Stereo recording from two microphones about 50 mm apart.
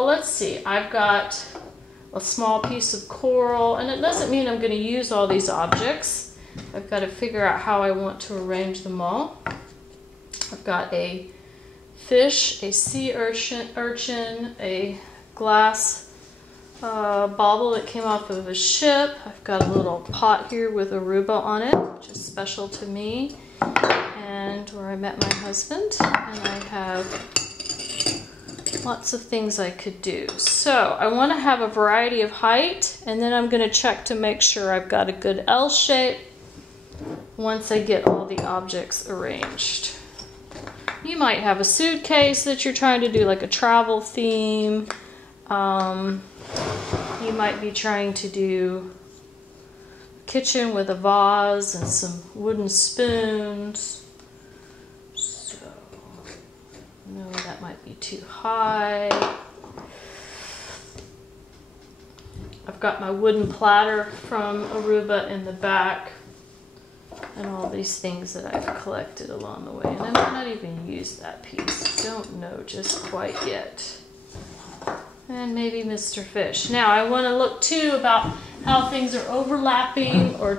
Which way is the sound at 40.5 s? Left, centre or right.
Centre.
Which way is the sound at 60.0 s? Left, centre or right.
Left.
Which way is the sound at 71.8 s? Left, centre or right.
Centre.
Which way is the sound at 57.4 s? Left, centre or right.
Centre.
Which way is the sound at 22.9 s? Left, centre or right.
Left.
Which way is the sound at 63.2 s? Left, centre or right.
Centre.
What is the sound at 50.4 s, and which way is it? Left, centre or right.
Speech, left.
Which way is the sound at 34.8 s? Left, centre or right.
Left.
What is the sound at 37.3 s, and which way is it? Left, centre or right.
Speech, left.